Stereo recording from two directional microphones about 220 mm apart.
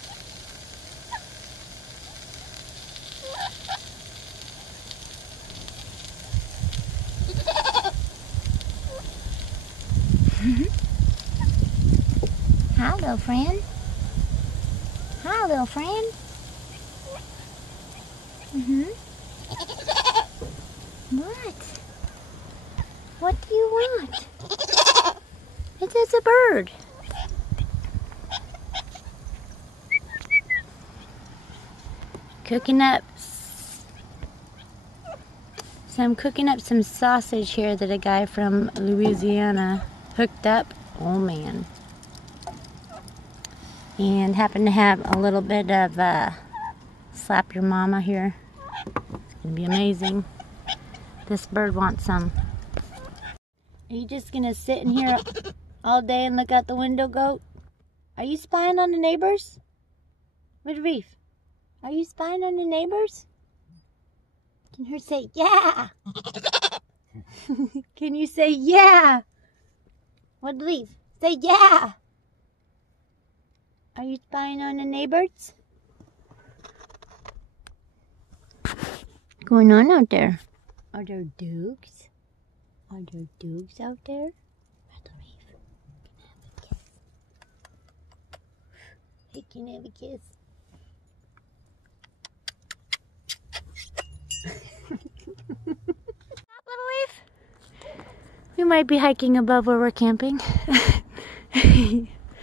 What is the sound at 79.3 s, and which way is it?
A woman's voice, 50° right (ahead or behind).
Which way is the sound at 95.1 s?
35° right (ahead or behind).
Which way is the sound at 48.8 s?
5° right (ahead or behind).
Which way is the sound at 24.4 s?
10° right (ahead or behind).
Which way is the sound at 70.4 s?
25° right (ahead or behind).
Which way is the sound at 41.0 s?
10° left (ahead or behind).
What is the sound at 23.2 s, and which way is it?
A child's voice, 15° left (ahead or behind).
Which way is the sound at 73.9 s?
25° right (ahead or behind).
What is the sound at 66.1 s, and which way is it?
Goat, 5° left (ahead or behind).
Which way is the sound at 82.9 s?
25° right (ahead or behind).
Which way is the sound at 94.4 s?
15° right (ahead or behind).